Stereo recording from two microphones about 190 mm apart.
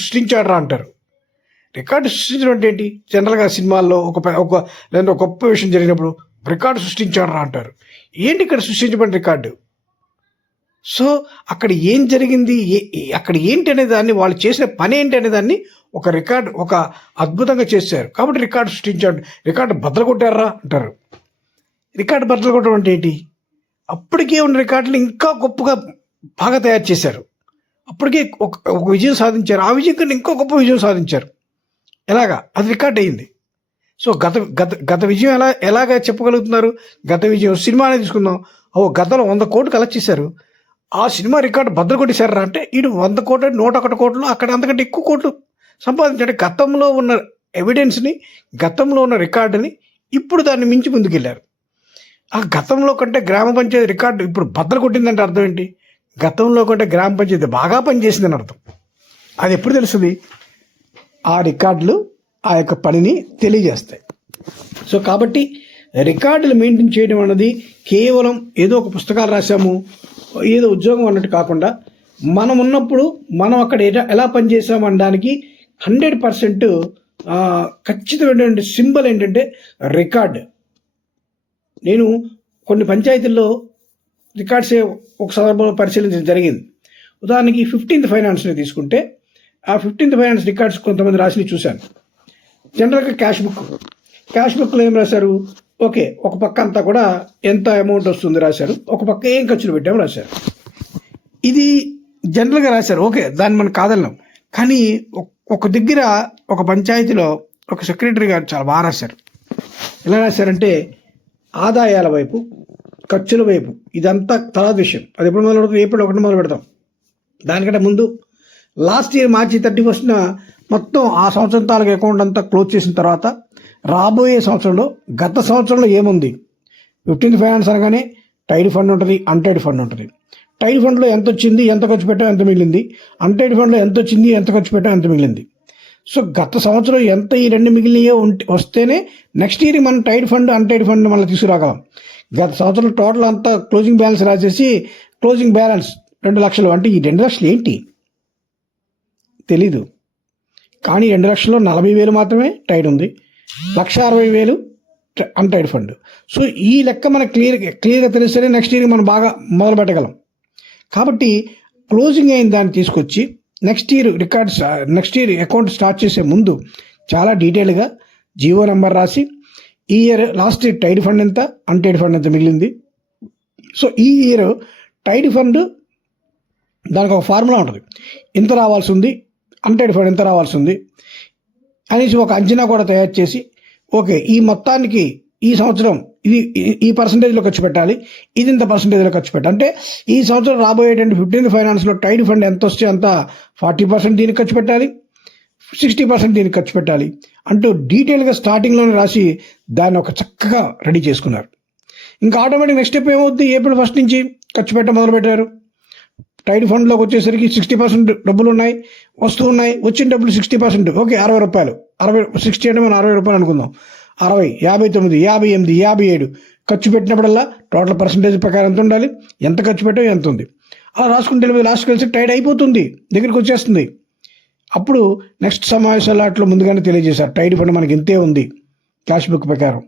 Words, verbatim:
సృష్టించాడరా అంటారు. రికార్డు సృష్టించడం అంటే ఏంటి? జనరల్గా సినిమాల్లో ఒక ఒక లేదా ఒక గొప్ప విషయం జరిగినప్పుడు రికార్డు సృష్టించాడరా అంటారు. ఏంటి ఇక్కడ సృష్టించబడిన రికార్డు? సో అక్కడ ఏం జరిగింది, అక్కడ ఏంటి అనే దాన్ని, వాళ్ళు చేసిన పని ఏంటి అనే దాన్ని ఒక రికార్డు ఒక అద్భుతంగా చేశారు కాబట్టి రికార్డు సృష్టించాడు. రికార్డు బద్దలు కొట్టారా అంటారు. రికార్డు బద్దలు కొట్టడం అంటే ఏంటి? అప్పటికే ఉన్న రికార్డులు ఇంకా గొప్పగా బాగా తయారు చేశారు. అప్పటికే ఒక ఒక విజయం సాధించారు. ఆ విజయం కన్నా ఇంకో గొప్ప విజయం సాధించారు. ఎలాగా? అది రికార్డ్ అయ్యింది. సో గత గత గత విజయం ఎలా ఎలాగా చెప్పగలుగుతున్నారు? గత విజయం సినిమానే తీసుకుందాం. ఓ గతంలో వంద కోట్లు కలెక్ట్ చేశారు. ఆ సినిమా రికార్డు బద్దలు కొట్టేశారా అంటే ఇటు వంద కోట్లు నూట ఒకటి కోట్లు అక్కడ అంతకంటే ఎక్కువ కోట్లు సంపాదించాడు. గతంలో ఉన్న ఎవిడెన్స్ని, గతంలో ఉన్న రికార్డుని ఇప్పుడు దాన్ని మించి ముందుకెళ్ళారు. ఆ గతంలో కంటే గ్రామ పంచాయతీ రికార్డు ఇప్పుడు బద్దలు కొట్టిందంటే అర్థం ఏంటి? గతంలో కంటే గ్రామ పంచాయతీ బాగా పనిచేసిందని అర్థం. అది ఎప్పుడు తెలుస్తుంది? ఆ రికార్డులు ఆ యొక్క పనిని తెలియజేస్తాయి. సో కాబట్టి రికార్డులు మెయింటైన్ చేయడం అన్నది కేవలం ఏదో ఒక పుస్తకాలు రాసాము, ఏదో ఉద్యోగం అన్నట్టు కాకుండా మనం ఉన్నప్పుడు మనం అక్కడ ఎలా పనిచేసాము అనడానికి హండ్రెడ్ పర్సెంట్ ఖచ్చితమైనటువంటి సింబల్ ఏంటంటే రికార్డు. నేను కొన్ని పంచాయతీల్లో రికార్డ్స్ ఒక సందర్భంలో పరిశీలించడం జరిగింది. ఉదాహరణకి ఫిఫ్టీన్త్ ఫైనాన్స్ని తీసుకుంటే ఆ ఫిఫ్టీన్త్ ఫైనాన్స్ రికార్డ్స్ కొంతమంది రాసి చూశాను. జనరల్గా క్యాష్ బుక్ క్యాష్ బుక్లో ఏం రాశారు? ఓకే, ఒక పక్క అంతా కూడా ఎంత అమౌంట్ వస్తుంది రాశారు, ఒక పక్క ఏం ఖర్చులు పెట్టాము రాశారు. ఇది జనరల్గా రాశారు. ఓకే, దాన్ని మనం కాదన్నాం. కానీ ఒక దగ్గర ఒక పంచాయతీలో ఒక సెక్రటరీ గారు చాలా బాగా రాశారు. ఎలా రాశారంటే ఆదాయాల వైపు, ఖర్చుల వైపు ఇదంతా తర్వాత విషయం. అది ఎప్పుడు మొదలు పెడతాం? ఏప్రిల్ ఒకటి మొదలు పెడతాం. దానికంటే ముందు లాస్ట్ ఇయర్ మార్చి థర్టీ ఫస్ట్న మొత్తం ఆ సంవత్సరం తాలూకు అకౌంట్ అంతా క్లోజ్ చేసిన తర్వాత రాబోయే సంవత్సరంలో గత సంవత్సరంలో ఏముంది? ఫిఫ్టీన్త్ ఫైనాన్స్ అనగానే టైడ్ ఫండ్ ఉంటుంది, అన్టైడ్ ఫండ్ ఉంటుంది. టైడ్ ఫండ్లో ఎంత వచ్చింది, ఎంత ఖర్చు పెట్టాం, ఎంత మిగిలింది. అన్టైడ్ ఫండ్లో ఎంత వచ్చింది, ఎంత ఖర్చు పెట్టాం, ఎంత మిగిలింది. సో గత సంవత్సరం ఎంత ఈ రెండు మిగిలినయో ఉంటే వస్తేనే నెక్స్ట్ ఇయర్ మనం టైడ్ ఫండ్ అన్టైడ్ ఫండ్ మళ్ళీ తీసుకురాగలం. గత సంవత్సరం టోటల్ అంతా క్లోజింగ్ బ్యాలెన్స్ రాసేసి క్లోజింగ్ బ్యాలెన్స్ రెండు లక్షలు అంటే ఈ రెండు లక్షలు ఏంటి తెలీదు. కానీ రెండు లక్షల్లో నలభై వేలు మాత్రమే టైడ్ ఉంది, లక్ష అరవై వేలు అన్టైడ్ ఫండ్. సో ఈ లెక్క మనకు క్లియర్ క్లియర్గా తెలిస్తేనే నెక్స్ట్ ఇయర్ మనం బాగా మొదలు పెట్టగలం. కాబట్టి క్లోజింగ్ అయిన దాన్ని తీసుకొచ్చి next year records next year account start చేసే ముందు చాలా డీటెయిల్గా జీవో నెంబర్ రాసి ఈ year last year Tide fund ఎంత, అన్టైడ్ ఫండ్ ఎంత మిగిలింది. సో ఈ ఇయర్ టైడ్ ఫండ్ దానికి ఒక ఫార్ములా ఉంటుంది. ఎంత రావాల్సి ఉంది, అన్టైడ్ ఫండ్ ఎంత రావాల్సి ఉంది అనేసి ఒక అంచనా కూడా తయారు చేసి ఓకే ఈ మొత్తానికి ఈ సంవత్సరం ఇది ఈ పర్సంటేజ్లో ఖర్చు పెట్టాలి, ఇది ఇంత పర్సంటేజ్లో ఖర్చు పెట్టాలి. అంటే ఈ సంవత్సరం రాబోయేటువంటి ఫిఫ్టీన్త్ ఫైనాన్స్లో టైడ్ ఫండ్ ఎంత వస్తే అంత ఫార్టీ పర్సెంట్ దీనికి ఖర్చు పెట్టాలి, సిక్స్టీ పర్సెంట్ దీనికి ఖర్చు పెట్టాలి అంటూ డీటెయిల్గా స్టార్టింగ్లోనే రాసి దాన్ని ఒక చక్కగా రెడీ చేసుకున్నారు. ఇంకా ఆటోమేటిక్ నెక్స్ట్ స్టెప్ ఏమవుద్ది? ఏప్రిల్ ఫస్ట్ నుంచి ఖర్చు పెట్ట మొదలుపెట్టారు. టైడ్ ఫండ్లోకి వచ్చేసరికి సిక్స్టీ పర్సెంట్ డబ్బులు ఉన్నాయి, వస్తూ ఉన్నాయి. వచ్చిన డబ్బులు సిక్స్టీ పర్సెంట్ ఓకే అరవై రూపాయలు అరవై సిక్స్టీ అంటే మనం అరవై రూపాయలు అనుకుందాం. అరవై యాభై తొమ్మిది యాభై ఎనిమిది యాభై ఏడు ఖర్చు పెట్టినప్పుడల్లా టోటల్ పర్సంటేజ్ ప్రకారం ఎంత ఉండాలి, ఎంత ఖర్చు పెట్టావు, ఎంత ఉంది అలా రాసుకుంటే లాస్ట్కి కలిసి టైడ్ అయిపోతుంది, దగ్గరికి వచ్చేస్తుంది. అప్పుడు నెక్స్ట్ సమావేశాల్లో అట్లా ముందుగానే తెలియజేశారు టైడ్ ఫండ్ మనకి ఇంతే ఉంది క్యాష్ బుక్ ప్రకారం.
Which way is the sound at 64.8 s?
Centre (ahead or behind).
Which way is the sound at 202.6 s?
60° right (ahead or behind).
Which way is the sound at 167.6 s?
30° right (ahead or behind).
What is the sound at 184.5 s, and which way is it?
Speech, 25° right (ahead or behind).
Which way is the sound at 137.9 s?
25° right (ahead or behind).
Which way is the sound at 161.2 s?
25° right (ahead or behind).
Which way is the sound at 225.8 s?
65° right (ahead or behind).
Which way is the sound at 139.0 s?
45° right (ahead or behind).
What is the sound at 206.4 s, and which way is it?
Speech, 55° right (ahead or behind).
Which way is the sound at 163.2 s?
40° right (ahead or behind).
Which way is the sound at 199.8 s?
50° right (ahead or behind).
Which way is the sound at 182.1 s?
25° right (ahead or behind).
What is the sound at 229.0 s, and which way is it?
Speech, 50° right (ahead or behind).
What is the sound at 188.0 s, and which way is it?
Speech, 55° right (ahead or behind).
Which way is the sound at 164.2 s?
30° right (ahead or behind).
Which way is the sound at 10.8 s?
Centre (ahead or behind).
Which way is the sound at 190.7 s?
45° right (ahead or behind).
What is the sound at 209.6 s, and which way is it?
Speech, 30° right (ahead or behind).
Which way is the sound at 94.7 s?
10° right (ahead or behind).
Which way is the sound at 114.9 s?
5° right (ahead or behind).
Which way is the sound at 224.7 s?
55° right (ahead or behind).